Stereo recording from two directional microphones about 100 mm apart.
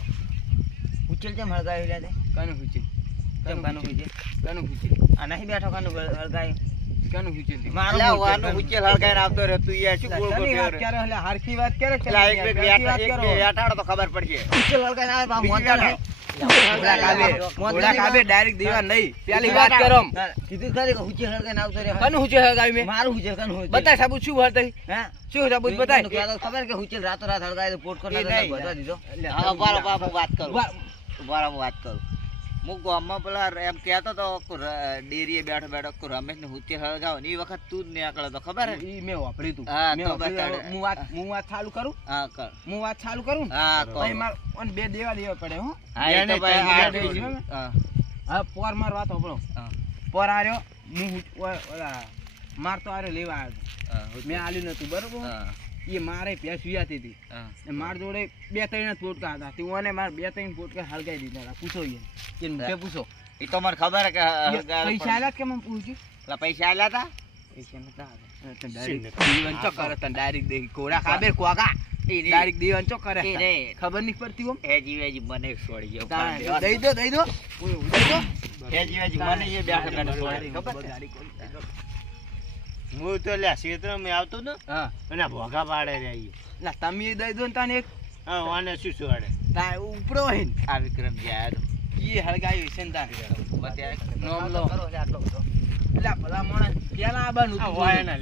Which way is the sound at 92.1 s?
90° left.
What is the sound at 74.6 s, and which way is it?
Speech, 40° left (ahead or behind).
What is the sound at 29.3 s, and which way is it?
Speech, 55° left (ahead or behind).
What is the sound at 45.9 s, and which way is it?
Speech, 15° left (ahead or behind).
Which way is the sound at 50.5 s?
20° right (ahead or behind).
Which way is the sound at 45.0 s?
15° left (ahead or behind).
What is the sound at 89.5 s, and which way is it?
Speech, 35° left (ahead or behind).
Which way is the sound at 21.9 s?
50° left (ahead or behind).